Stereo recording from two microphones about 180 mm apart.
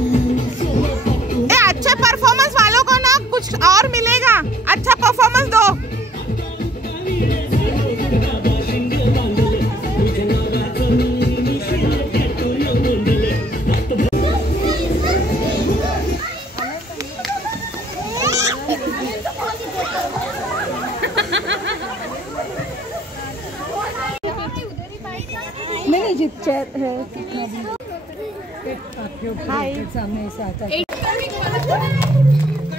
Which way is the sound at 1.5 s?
15° right (ahead or behind).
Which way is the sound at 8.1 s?
55° left (ahead or behind).